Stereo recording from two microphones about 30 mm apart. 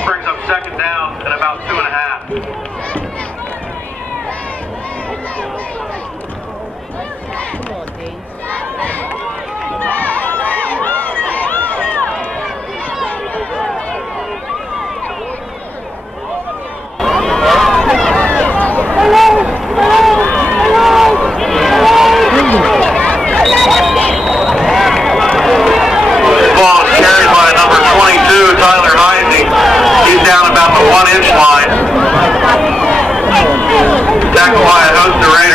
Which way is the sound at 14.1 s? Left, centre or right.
Centre.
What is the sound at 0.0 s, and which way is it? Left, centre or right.
Vehicle, left.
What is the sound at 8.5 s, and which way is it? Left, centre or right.
Crowd, left.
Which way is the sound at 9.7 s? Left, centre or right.
Left.